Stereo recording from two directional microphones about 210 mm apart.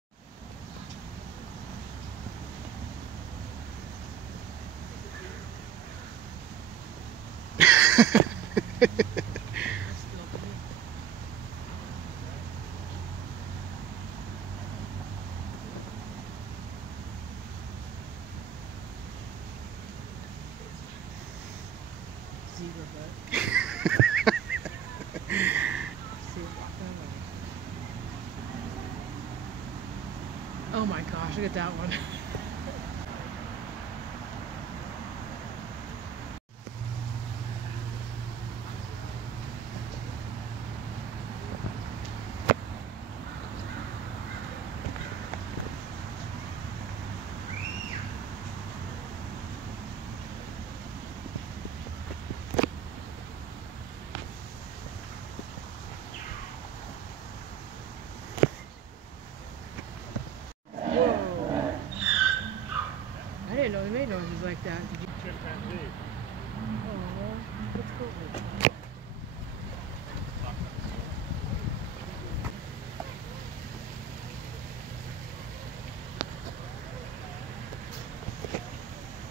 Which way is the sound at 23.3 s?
5° right (ahead or behind).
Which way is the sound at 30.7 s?
65° right (ahead or behind).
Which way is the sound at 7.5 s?
10° right (ahead or behind).